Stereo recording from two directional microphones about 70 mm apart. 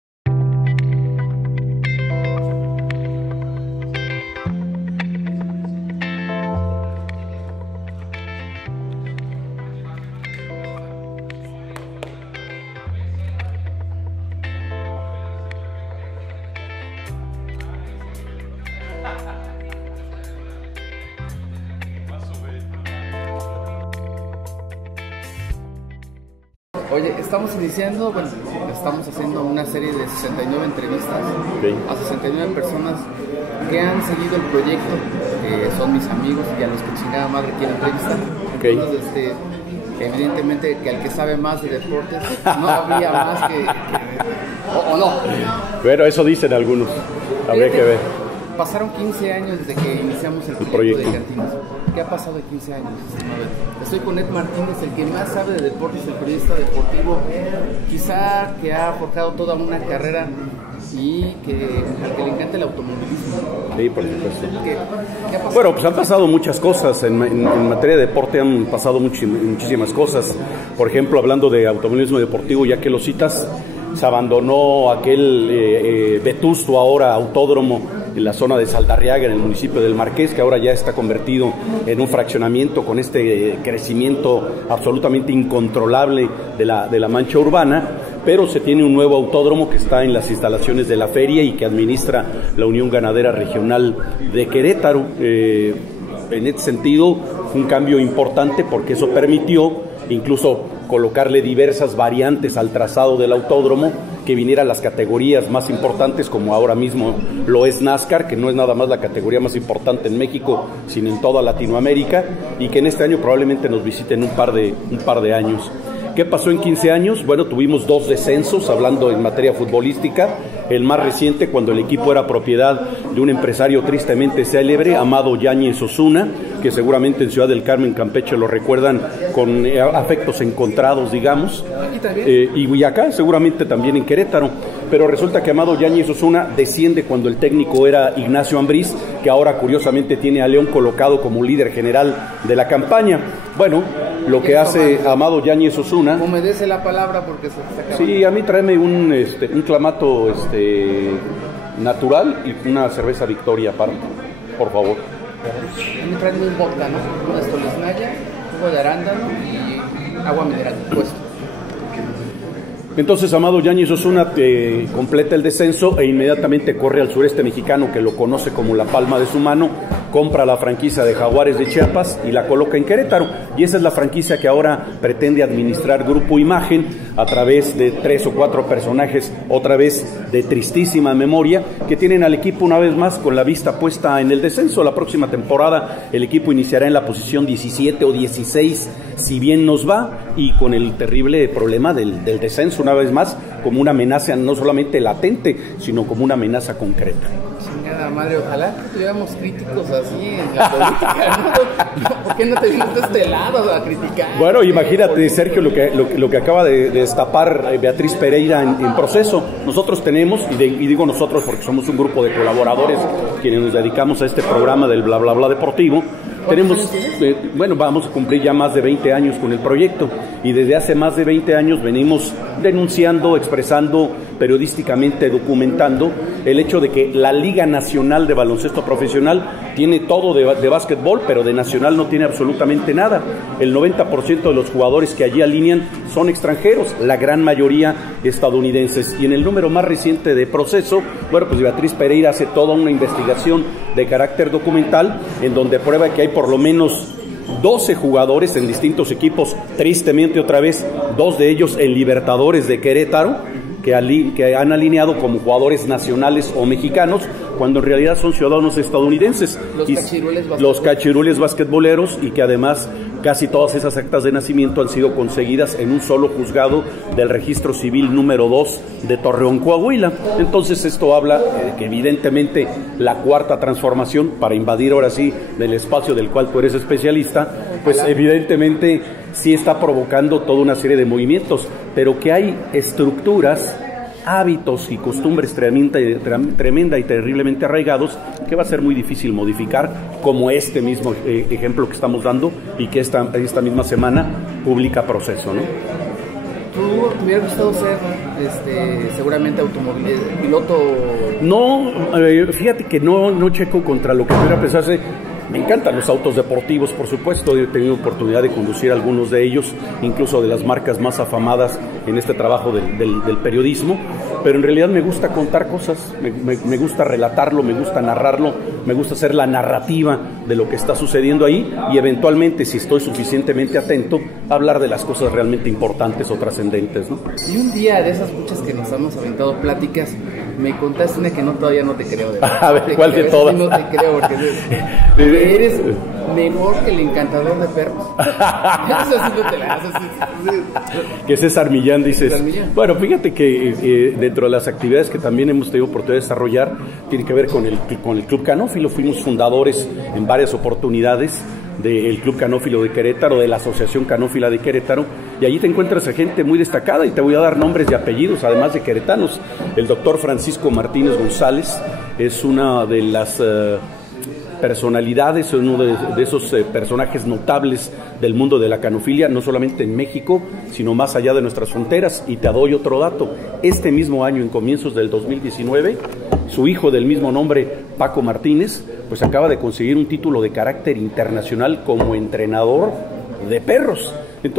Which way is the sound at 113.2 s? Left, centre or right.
Left.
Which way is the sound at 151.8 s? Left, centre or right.
Left.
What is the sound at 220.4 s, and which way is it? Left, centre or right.
Speech, left.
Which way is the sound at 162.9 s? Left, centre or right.
Left.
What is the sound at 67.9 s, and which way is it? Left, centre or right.
A man's voice, left.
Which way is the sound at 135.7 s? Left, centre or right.
Left.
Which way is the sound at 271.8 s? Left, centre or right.
Left.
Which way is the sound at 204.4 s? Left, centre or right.
Left.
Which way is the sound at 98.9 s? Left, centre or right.
Left.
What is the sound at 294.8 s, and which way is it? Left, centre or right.
Speech, left.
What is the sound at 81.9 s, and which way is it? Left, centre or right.
Speech, left.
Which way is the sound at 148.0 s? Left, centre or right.
Left.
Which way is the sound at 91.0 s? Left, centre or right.
Left.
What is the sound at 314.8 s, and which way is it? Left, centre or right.
Speech, left.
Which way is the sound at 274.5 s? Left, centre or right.
Left.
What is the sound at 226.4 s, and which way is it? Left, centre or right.
Speech, left.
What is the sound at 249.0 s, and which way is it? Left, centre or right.
A man's voice, left.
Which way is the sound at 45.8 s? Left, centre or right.
Centre.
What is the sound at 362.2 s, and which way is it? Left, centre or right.
A man's voice, left.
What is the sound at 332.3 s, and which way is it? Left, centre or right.
Speech, left.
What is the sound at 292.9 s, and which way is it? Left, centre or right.
Speech, left.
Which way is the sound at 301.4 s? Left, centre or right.
Left.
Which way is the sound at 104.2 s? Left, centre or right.
Left.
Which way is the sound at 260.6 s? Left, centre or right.
Left.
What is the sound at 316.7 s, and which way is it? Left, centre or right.
Speech, left.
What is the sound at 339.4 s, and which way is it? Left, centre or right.
A man's voice, left.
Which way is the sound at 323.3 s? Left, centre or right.
Left.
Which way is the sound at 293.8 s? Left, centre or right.
Left.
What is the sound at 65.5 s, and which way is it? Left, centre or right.
Speech, left.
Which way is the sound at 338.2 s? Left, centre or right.
Left.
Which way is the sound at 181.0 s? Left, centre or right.
Left.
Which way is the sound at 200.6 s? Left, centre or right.
Left.